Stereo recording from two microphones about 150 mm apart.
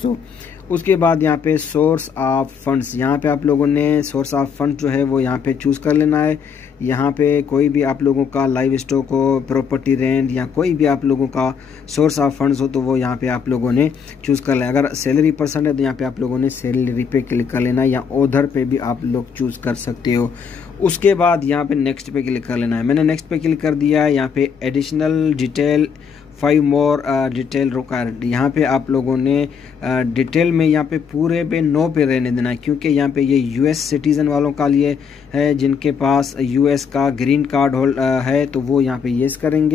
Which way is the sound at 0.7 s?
15° left (ahead or behind).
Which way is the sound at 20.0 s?
30° left (ahead or behind).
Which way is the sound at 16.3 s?
15° left (ahead or behind).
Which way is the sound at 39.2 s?
10° left (ahead or behind).